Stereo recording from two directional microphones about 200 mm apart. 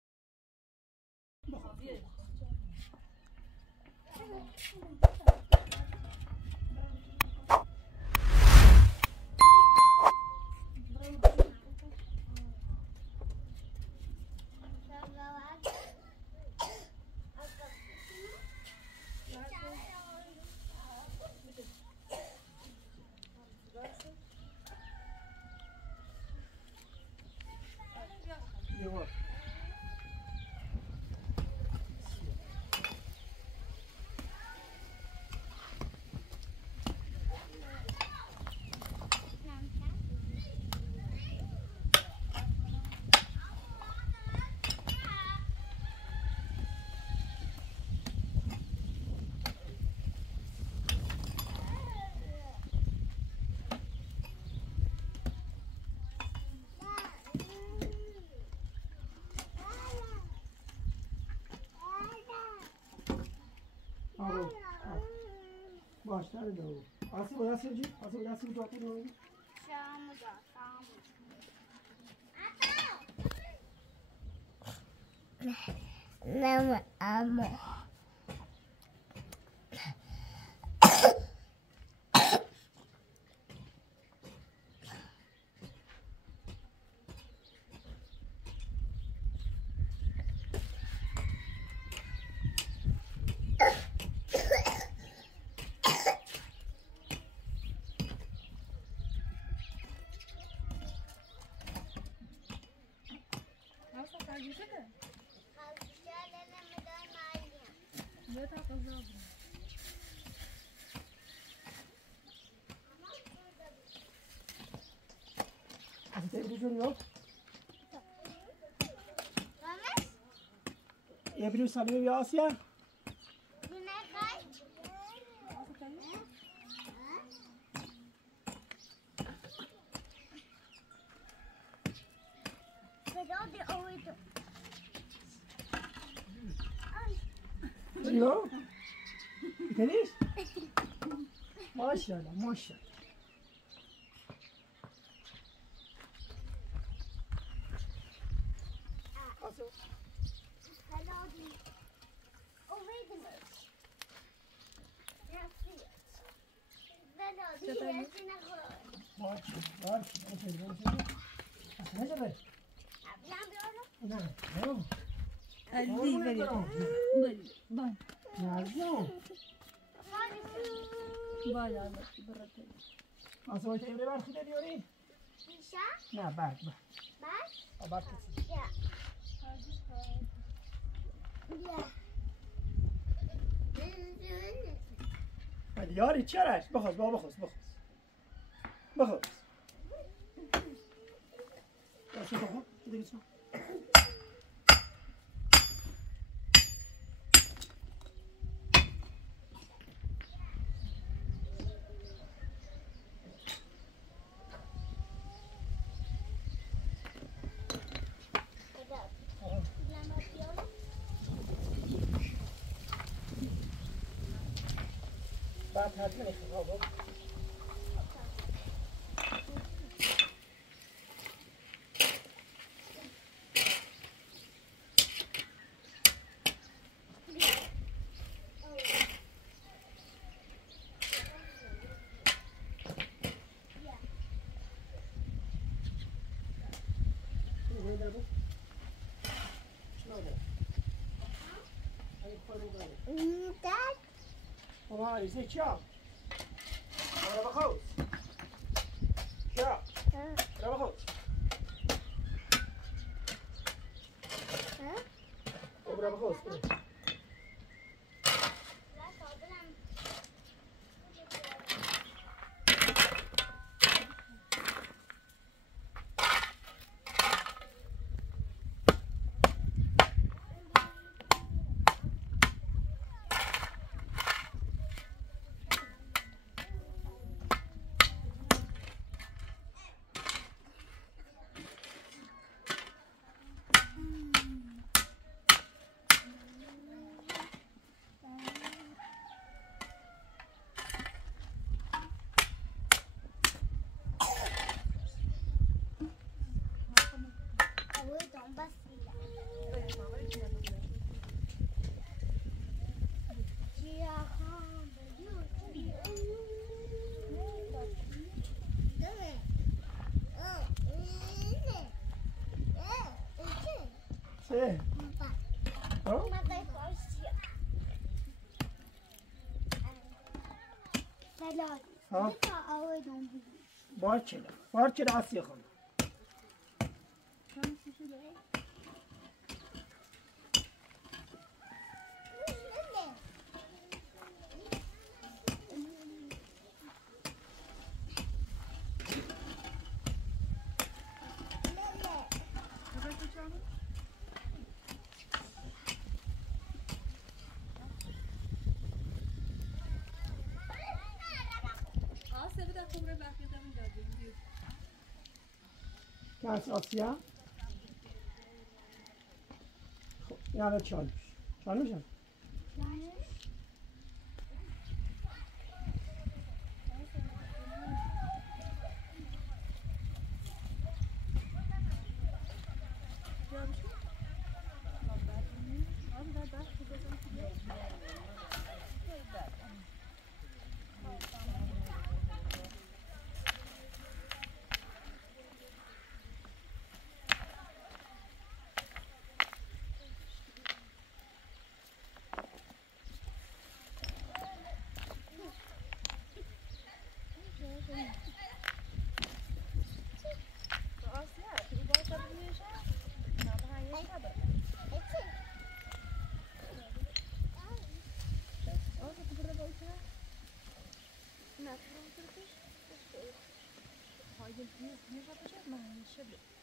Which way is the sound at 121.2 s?
5° right (ahead or behind).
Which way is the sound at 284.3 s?
5° right (ahead or behind).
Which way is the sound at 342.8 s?
15° left (ahead or behind).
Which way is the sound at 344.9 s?
Centre (ahead or behind).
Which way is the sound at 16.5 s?
20° right (ahead or behind).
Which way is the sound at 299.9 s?
Centre (ahead or behind).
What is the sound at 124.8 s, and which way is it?
Children playing, 10° right (ahead or behind).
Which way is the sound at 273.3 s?
5° right (ahead or behind).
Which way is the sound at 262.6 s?
10° right (ahead or behind).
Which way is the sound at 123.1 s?
10° right (ahead or behind).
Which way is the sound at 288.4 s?
Centre (ahead or behind).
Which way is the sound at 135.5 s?
5° left (ahead or behind).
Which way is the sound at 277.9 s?
5° right (ahead or behind).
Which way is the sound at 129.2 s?
10° right (ahead or behind).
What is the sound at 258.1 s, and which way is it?
Typewriter, 5° left (ahead or behind).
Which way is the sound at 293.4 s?
5° left (ahead or behind).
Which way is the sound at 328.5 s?
5° right (ahead or behind).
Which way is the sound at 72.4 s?
45° right (ahead or behind).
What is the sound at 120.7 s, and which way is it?
Chop, 10° right (ahead or behind).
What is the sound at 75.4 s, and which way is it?
Speech, 5° right (ahead or behind).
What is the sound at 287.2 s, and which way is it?
Music, centre (ahead or behind).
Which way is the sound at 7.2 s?
Centre (ahead or behind).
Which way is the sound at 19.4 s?
40° right (ahead or behind).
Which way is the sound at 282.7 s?
5° right (ahead or behind).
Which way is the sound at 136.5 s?
Centre (ahead or behind).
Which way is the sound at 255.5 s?
5° left (ahead or behind).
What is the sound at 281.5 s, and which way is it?
Mechanisms, 5° right (ahead or behind).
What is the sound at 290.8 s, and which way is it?
Mechanisms, 5° left (ahead or behind).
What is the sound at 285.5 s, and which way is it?
Typewriter, 5° right (ahead or behind).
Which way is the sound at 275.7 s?
Centre (ahead or behind).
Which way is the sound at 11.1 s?
Centre (ahead or behind).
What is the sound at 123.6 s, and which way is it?
Children playing, centre (ahead or behind).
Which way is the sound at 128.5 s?
10° right (ahead or behind).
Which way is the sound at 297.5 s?
5° right (ahead or behind).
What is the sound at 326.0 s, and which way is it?
Chop, centre (ahead or behind).